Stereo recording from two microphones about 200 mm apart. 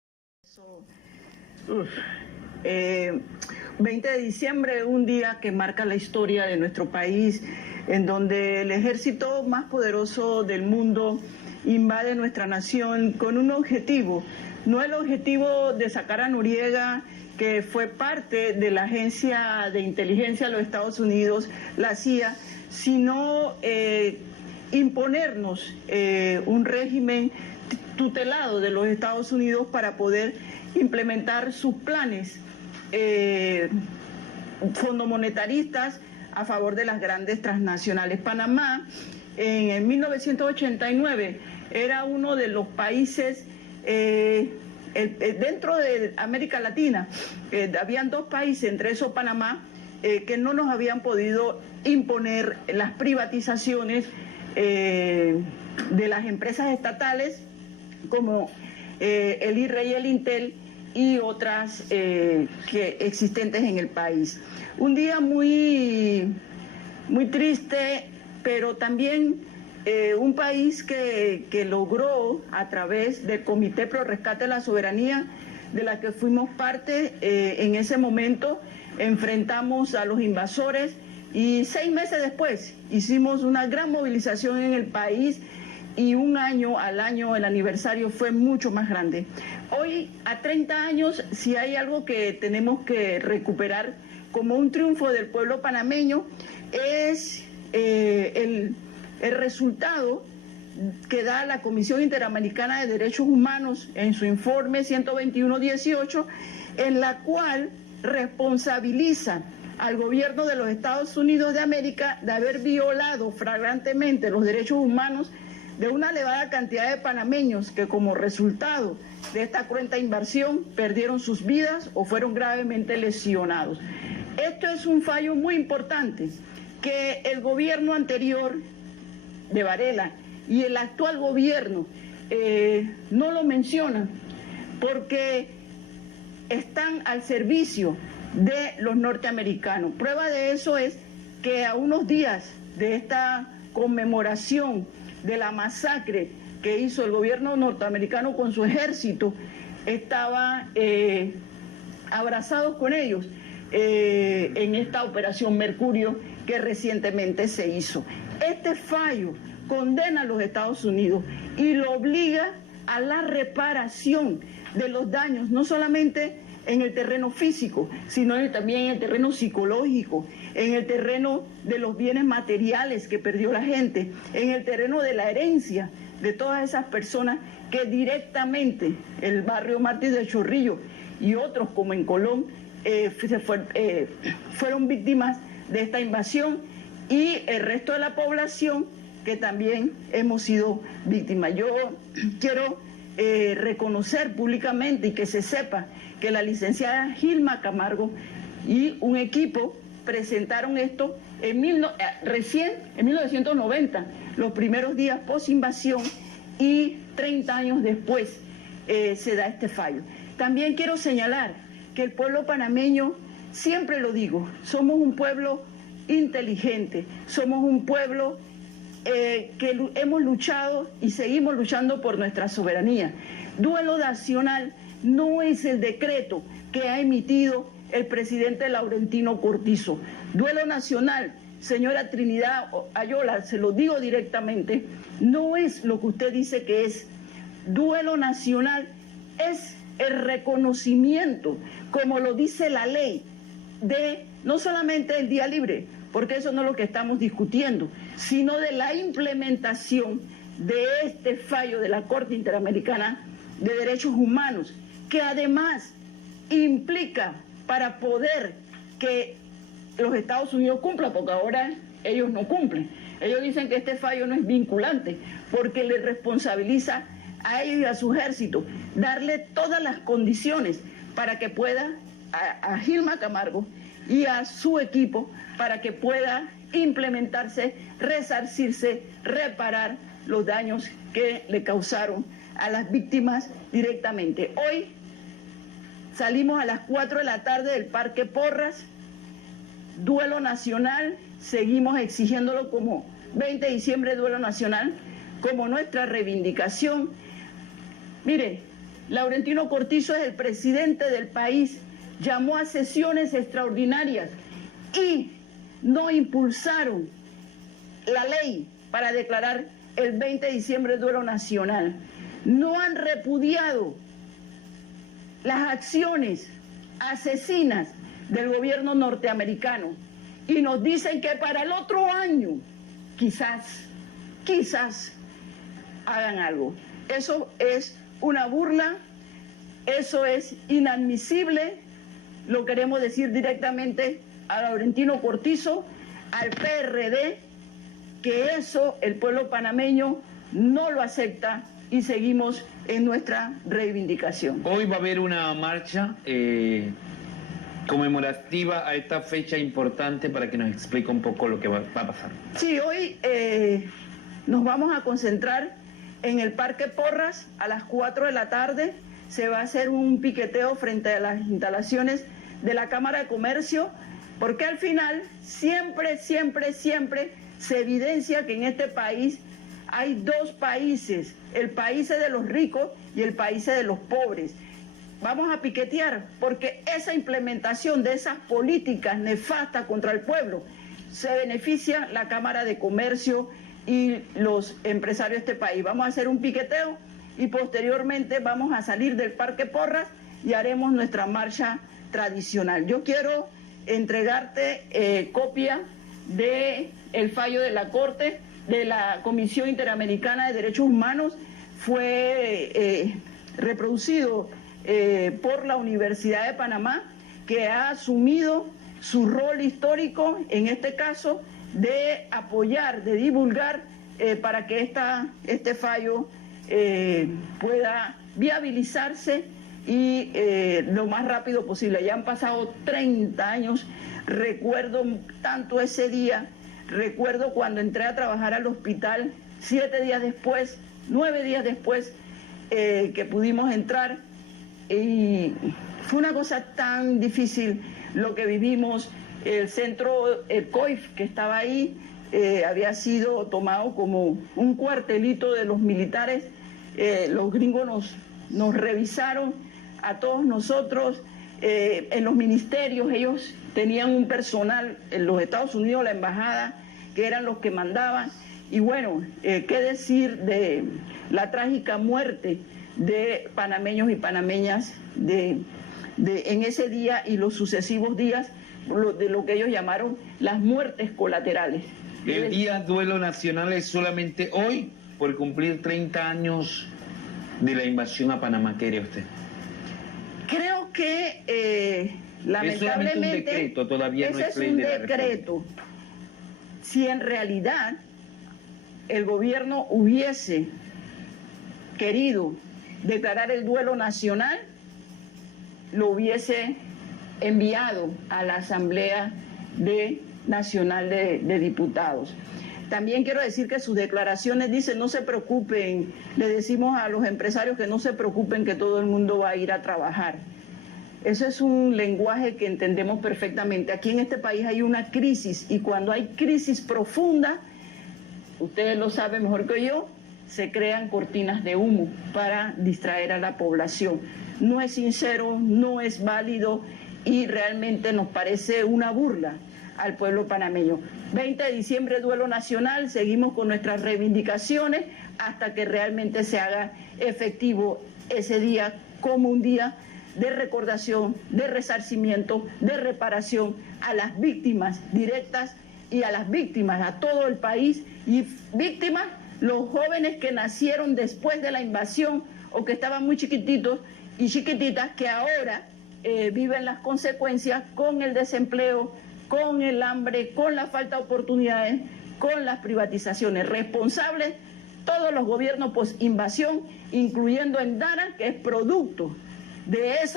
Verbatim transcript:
Eh, veinte de diciembre, un día que marca la historia de nuestro país, en donde el ejército más poderoso del mundo invade nuestra nación con un objetivo, no el objetivo de sacar a Noriega, que fue parte de la agencia de inteligencia de los Estados Unidos, la C I A, sino eh, imponernos eh, un régimen tutelado de los Estados Unidos para poder implementar sus planes eh, fondomonetaristas a favor de las grandes transnacionales. Panamá, en, en mil novecientos ochenta y nueve, era uno de los países, eh, el, el, dentro de América Latina, eh, habían dos países, entre esos Panamá, eh, que no nos habían podido imponer las privatizaciones eh, de las empresas estatales, como eh, el I R E y el Intel, y otras eh, que existentes en el país. Un día muy, muy triste, pero también eh, un país que, que logró, a través del Comité Pro Rescate de la Soberanía, de la que fuimos parte, eh, en ese momento enfrentamos a los invasores, y seis meses después hicimos una gran movilización en el país, y un año al año el aniversario fue mucho más grande. Hoy, a treinta años, si hay algo que tenemos que recuperar como un triunfo del pueblo panameño, es eh, el, el resultado que da la Comisión Interamericana de Derechos Humanos en su informe ciento veintiuno dieciocho, en la cual responsabiliza al gobierno de los Estados Unidos de América de haber violado flagrantemente los derechos humanos de una elevada cantidad de panameños que, como resultado de esta cruenta invasión, perdieron sus vidas o fueron gravemente lesionados. Esto es un fallo muy importante que el gobierno anterior de Varela y el actual gobierno eh, no lo mencionan, porque están al servicio de los norteamericanos. Prueba de eso es que a unos días de esta conmemoración de la masacre que hizo el gobierno norteamericano con su ejército, estaba eh, abrazados con ellos eh, en esta operación Mercurio que recientemente se hizo. Este fallo condena a los Estados Unidos y lo obliga a la reparación de los daños, no solamente en el terreno físico, sino también en el terreno psicológico, en el terreno de los bienes materiales que perdió la gente, en el terreno de la herencia de todas esas personas que directamente el barrio Mártir de Chorrillo y otros como en Colón eh, se fue, eh, fueron víctimas de esta invasión, y el resto de la población que también hemos sido víctimas. Yo quiero eh, reconocer públicamente y que se sepa que la licenciada Gilma Camargo y un equipo presentaron esto en mil, recién en mil novecientos noventa, los primeros días post invasión, y treinta años después eh, se da este fallo. También quiero señalar que el pueblo panameño, siempre lo digo, somos un pueblo inteligente, somos un pueblo eh, que hemos luchado y seguimos luchando por nuestra soberanía. Duelo nacional no es el decreto que ha emitido el presidente Laurentino Cortizo. Duelo nacional, señora Trinidad Ayola, se lo digo directamente, no es lo que usted dice que es. Duelo nacional es el reconocimiento, como lo dice la ley, de no solamente el día libre, porque eso no es lo que estamos discutiendo, sino de la implementación de este fallo de la Corte Interamericana de Derechos Humanos, que además implica, para poder que los Estados Unidos cumplan, porque ahora ellos no cumplen. Ellos dicen que este fallo no es vinculante, porque le responsabiliza a ellos y a su ejército darle todas las condiciones para que pueda, a, a Gilma Camargo y a su equipo, para que pueda implementarse, resarcirse, reparar los daños que le causaron a las víctimas directamente. Hoy Salimos a las cuatro de la tarde del Parque Porras, duelo nacional, seguimos exigiéndolo como veinte de diciembre, duelo nacional, como nuestra reivindicación. Mire, Laurentino Cortizo es el presidente del país, llamó a sesiones extraordinarias y no impulsaron la ley para declarar el veinte de diciembre duelo nacional. No han repudiado las acciones asesinas del gobierno norteamericano y nos dicen que para el otro año quizás, quizás hagan algo. Eso es una burla, eso es inadmisible, lo queremos decir directamente a Laurentino Cortizo, al P R D, que eso el pueblo panameño no lo acepta y seguimos en nuestra reivindicación. Hoy va a haber una marcha eh, conmemorativa a esta fecha importante para que nos explique un poco lo que va, va a pasar. Sí, hoy eh, nos vamos a concentrar en el Parque Porras a las cuatro de la tarde. Se va a hacer un piqueteo frente a las instalaciones de la Cámara de Comercio, porque al final siempre, siempre, siempre se evidencia que en este país hay dos países, el país de los ricos y el país de los pobres. Vamos a piquetear porque esa implementación de esas políticas nefastas contra el pueblo se beneficia la Cámara de Comercio y los empresarios de este país. Vamos a hacer un piqueteo y posteriormente vamos a salir del Parque Porras y haremos nuestra marcha tradicional. Yo quiero entregarte eh, copia del fallo de la Corte, de la Comisión Interamericana de Derechos Humanos. Fue eh, reproducido eh, por la Universidad de Panamá, que ha asumido su rol histórico, en este caso, de apoyar, de divulgar eh, para que esta, este fallo eh, pueda viabilizarse y eh, lo más rápido posible. Ya han pasado treinta años, recuerdo tanto ese día, recuerdo cuando entré a trabajar al hospital, siete días después, nueve días después eh, que pudimos entrar, y fue una cosa tan difícil lo que vivimos. El centro, el C O I F que estaba ahí, eh, había sido tomado como un cuartelito de los militares. Eh, los gringos nos, nos revisaron a todos nosotros, eh, en los ministerios. Ellos tenían un personal en los Estados Unidos, la embajada, que eran los que mandaban. Y bueno, eh, qué decir de la trágica muerte de panameños y panameñas de, de, en ese día y los sucesivos días, de lo que ellos llamaron las muertes colaterales. El Día Duelo Nacional es solamente hoy por cumplir treinta años de la invasión a Panamá. ¿Qué cree usted? Creo que eh, lamentablemente es un decreto, todavía no es un decreto. Si en realidad el gobierno hubiese querido declarar el duelo nacional, lo hubiese enviado a la Asamblea de, Nacional de, de Diputados. También quiero decir que sus declaraciones dicen: no se preocupen, le decimos a los empresarios que no se preocupen, que todo el mundo va a ir a trabajar. Eso es un lenguaje que entendemos perfectamente. Aquí en este país hay una crisis, y cuando hay crisis profunda, ustedes lo saben mejor que yo, se crean cortinas de humo para distraer a la población. No es sincero, no es válido, y realmente nos parece una burla al pueblo panameño. veinte de diciembre, duelo nacional, seguimos con nuestras reivindicaciones hasta que realmente se haga efectivo ese día como un día de recordación, de resarcimiento, de reparación a las víctimas directas y a las víctimas, a todo el país, y víctimas, los jóvenes que nacieron después de la invasión o que estaban muy chiquititos y chiquititas, que ahora eh, viven las consecuencias con el desempleo, con el hambre, con la falta de oportunidades, con las privatizaciones. Responsables todos los gobiernos post-invasión, incluyendo Endara, que es producto de esa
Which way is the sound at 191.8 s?
60° left (ahead or behind).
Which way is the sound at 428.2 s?
55° left (ahead or behind).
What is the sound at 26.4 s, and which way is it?
Speech, 45° left (ahead or behind).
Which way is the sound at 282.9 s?
35° left (ahead or behind).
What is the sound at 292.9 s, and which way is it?
Speech, 35° left (ahead or behind).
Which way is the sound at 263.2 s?
60° left (ahead or behind).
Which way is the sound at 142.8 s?
55° left (ahead or behind).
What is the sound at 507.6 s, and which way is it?
A man's voice, 60° left (ahead or behind).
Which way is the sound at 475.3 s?
45° left (ahead or behind).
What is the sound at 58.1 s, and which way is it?
Speech, 45° left (ahead or behind).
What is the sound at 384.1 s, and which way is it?
Speech, 55° left (ahead or behind).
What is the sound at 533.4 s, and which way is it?
A man's voice, 50° left (ahead or behind).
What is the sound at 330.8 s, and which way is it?
A woman's voice, 60° left (ahead or behind).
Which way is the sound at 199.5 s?
55° left (ahead or behind).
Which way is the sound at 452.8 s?
60° left (ahead or behind).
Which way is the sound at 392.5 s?
35° left (ahead or behind).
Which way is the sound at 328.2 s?
60° left (ahead or behind).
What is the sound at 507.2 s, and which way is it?
Speech, 35° left (ahead or behind).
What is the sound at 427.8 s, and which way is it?
A woman's voice, 35° left (ahead or behind).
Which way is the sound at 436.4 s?
60° left (ahead or behind).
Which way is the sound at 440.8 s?
35° left (ahead or behind).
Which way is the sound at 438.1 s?
50° left (ahead or behind).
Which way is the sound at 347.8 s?
55° left (ahead or behind).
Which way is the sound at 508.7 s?
60° left (ahead or behind).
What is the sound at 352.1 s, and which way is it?
Speech, 35° left (ahead or behind).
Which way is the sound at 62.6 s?
60° left (ahead or behind).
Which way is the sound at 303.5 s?
55° left (ahead or behind).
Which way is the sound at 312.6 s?
60° left (ahead or behind).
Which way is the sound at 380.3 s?
45° left (ahead or behind).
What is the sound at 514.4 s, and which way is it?
Speech, 35° left (ahead or behind).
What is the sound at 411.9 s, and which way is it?
A woman's voice, 60° left (ahead or behind).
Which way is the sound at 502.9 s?
60° left (ahead or behind).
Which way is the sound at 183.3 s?
55° left (ahead or behind).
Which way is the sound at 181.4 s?
50° left (ahead or behind).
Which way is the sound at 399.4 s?
35° left (ahead or behind).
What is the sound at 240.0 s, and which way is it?
A man's voice, 55° left (ahead or behind).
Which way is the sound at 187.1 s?
60° left (ahead or behind).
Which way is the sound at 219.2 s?
60° left (ahead or behind).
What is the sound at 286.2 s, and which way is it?
Speech, 60° left (ahead or behind).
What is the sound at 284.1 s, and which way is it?
A man's voice, 60° left (ahead or behind).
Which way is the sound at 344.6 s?
55° left (ahead or behind).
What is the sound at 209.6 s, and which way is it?
Speech, 35° left (ahead or behind).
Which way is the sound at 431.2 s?
35° left (ahead or behind).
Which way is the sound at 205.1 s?
60° left (ahead or behind).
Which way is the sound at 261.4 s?
55° left (ahead or behind).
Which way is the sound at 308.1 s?
60° left (ahead or behind).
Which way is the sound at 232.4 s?
60° left (ahead or behind).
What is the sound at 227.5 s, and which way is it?
A man's voice, 55° left (ahead or behind).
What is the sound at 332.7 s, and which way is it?
A man's voice, 55° left (ahead or behind).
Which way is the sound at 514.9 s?
60° left (ahead or behind).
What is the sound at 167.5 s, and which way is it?
Speech, 35° left (ahead or behind).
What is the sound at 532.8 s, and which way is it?
A man's voice, 60° left (ahead or behind).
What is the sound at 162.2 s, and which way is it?
Speech, 60° left (ahead or behind).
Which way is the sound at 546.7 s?
50° left (ahead or behind).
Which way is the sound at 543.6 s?
60° left (ahead or behind).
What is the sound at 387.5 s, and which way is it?
Speech, 60° left (ahead or behind).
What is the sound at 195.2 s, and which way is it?
A woman's voice, 35° left (ahead or behind).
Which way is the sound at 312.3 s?
40° left (ahead or behind).